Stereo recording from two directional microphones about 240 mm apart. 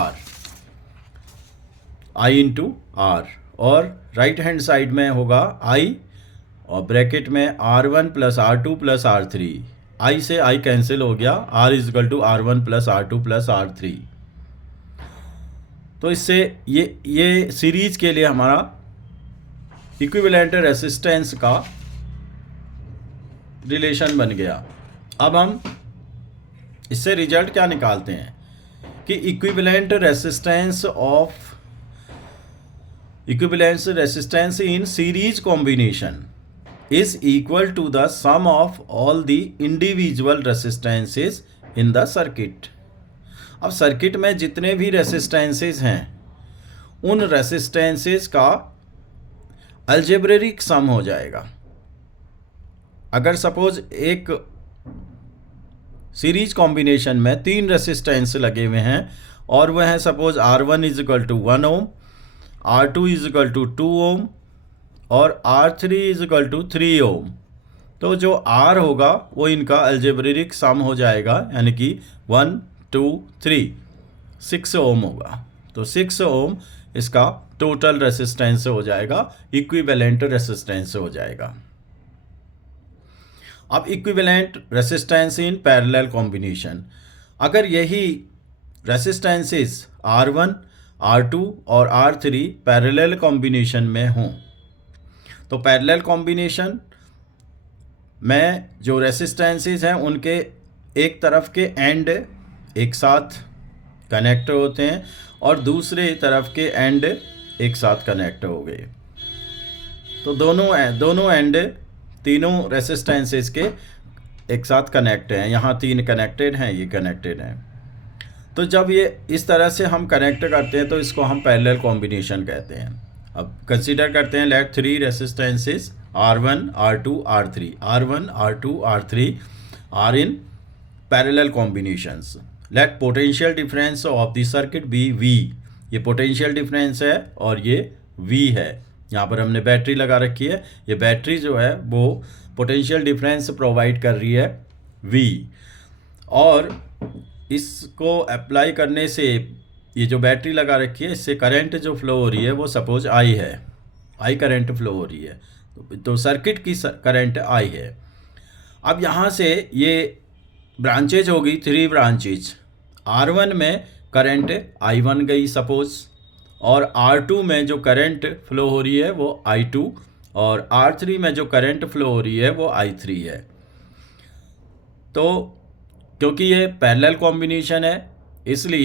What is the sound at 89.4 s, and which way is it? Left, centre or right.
Speech, right.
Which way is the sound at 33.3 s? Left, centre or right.
Right.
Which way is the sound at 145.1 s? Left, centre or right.
Right.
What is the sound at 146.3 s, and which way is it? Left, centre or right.
Speech, right.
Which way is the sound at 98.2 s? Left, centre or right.
Right.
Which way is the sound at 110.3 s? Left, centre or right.
Right.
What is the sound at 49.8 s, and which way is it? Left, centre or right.
Speech, right.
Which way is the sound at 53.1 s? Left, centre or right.
Right.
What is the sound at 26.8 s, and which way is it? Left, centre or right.
Speech, right.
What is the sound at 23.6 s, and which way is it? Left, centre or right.
Speech, right.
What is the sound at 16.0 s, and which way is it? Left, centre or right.
Speech, right.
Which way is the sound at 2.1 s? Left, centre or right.
Right.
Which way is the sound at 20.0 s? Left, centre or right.
Right.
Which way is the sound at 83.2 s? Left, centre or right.
Right.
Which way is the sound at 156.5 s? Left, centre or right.
Right.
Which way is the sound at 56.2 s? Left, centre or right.
Right.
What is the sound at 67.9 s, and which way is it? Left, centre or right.
Speech, right.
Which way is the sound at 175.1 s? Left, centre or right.
Right.